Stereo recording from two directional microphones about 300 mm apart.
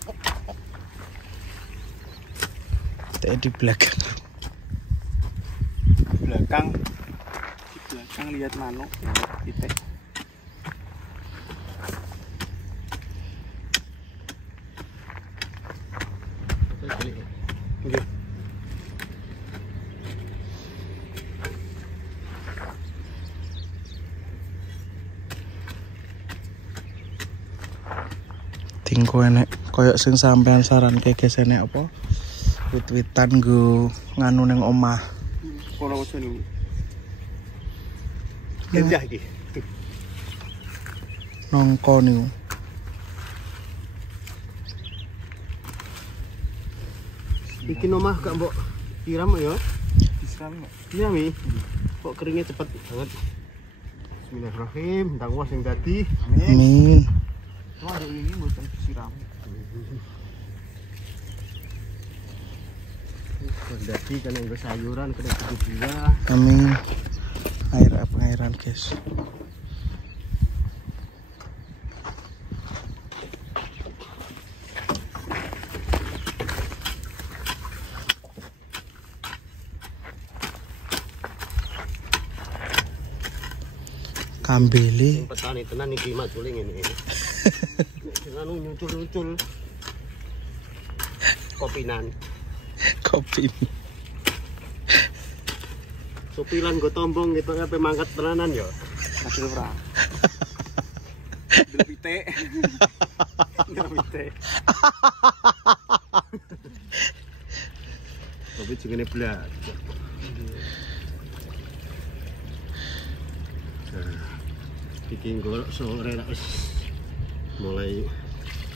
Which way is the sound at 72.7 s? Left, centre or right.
Centre.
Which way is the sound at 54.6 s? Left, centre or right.
Centre.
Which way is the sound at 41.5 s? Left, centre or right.
Centre.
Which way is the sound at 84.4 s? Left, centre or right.
Centre.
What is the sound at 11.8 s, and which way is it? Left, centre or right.
Walk, centre.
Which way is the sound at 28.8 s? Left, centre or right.
Centre.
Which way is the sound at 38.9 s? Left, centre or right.
Centre.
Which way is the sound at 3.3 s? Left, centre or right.
Right.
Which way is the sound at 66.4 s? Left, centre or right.
Centre.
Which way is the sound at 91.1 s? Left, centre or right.
Centre.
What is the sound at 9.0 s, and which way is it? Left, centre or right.
Vehicle, centre.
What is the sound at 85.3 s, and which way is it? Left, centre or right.
Speech, centre.